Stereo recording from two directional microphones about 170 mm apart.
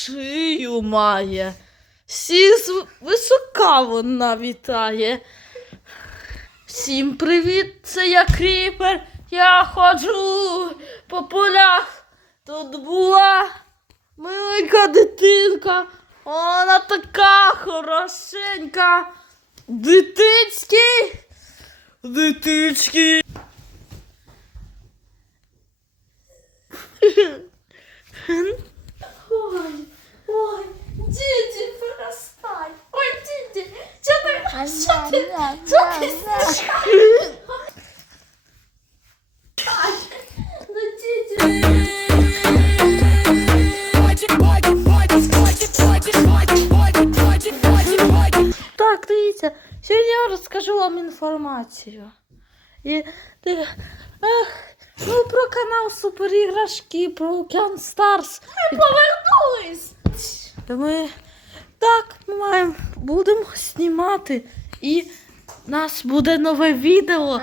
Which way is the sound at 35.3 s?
Centre (ahead or behind).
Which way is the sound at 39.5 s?
15° left (ahead or behind).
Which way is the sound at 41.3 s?
Centre (ahead or behind).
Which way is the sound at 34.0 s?
15° right (ahead or behind).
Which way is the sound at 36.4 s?
15° left (ahead or behind).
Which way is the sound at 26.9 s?
5° left (ahead or behind).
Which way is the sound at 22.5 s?
15° left (ahead or behind).